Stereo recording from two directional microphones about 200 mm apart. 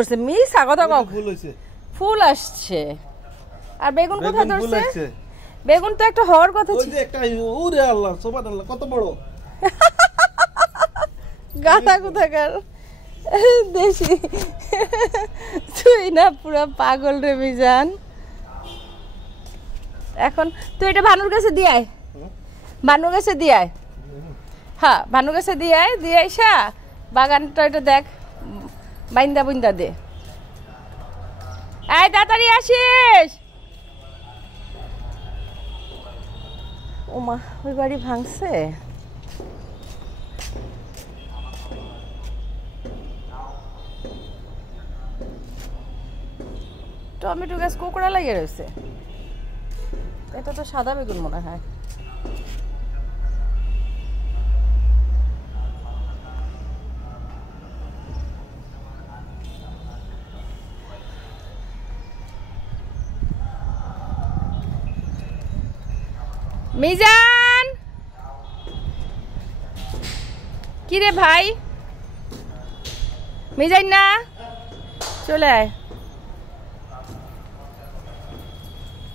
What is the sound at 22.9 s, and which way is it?
Speech, 5° left (ahead or behind).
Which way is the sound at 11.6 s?
5° right (ahead or behind).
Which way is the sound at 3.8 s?
15° right (ahead or behind).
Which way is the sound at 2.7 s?
Centre (ahead or behind).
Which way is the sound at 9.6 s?
10° right (ahead or behind).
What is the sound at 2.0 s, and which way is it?
A woman's voice, 10° right (ahead or behind).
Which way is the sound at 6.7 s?
30° left (ahead or behind).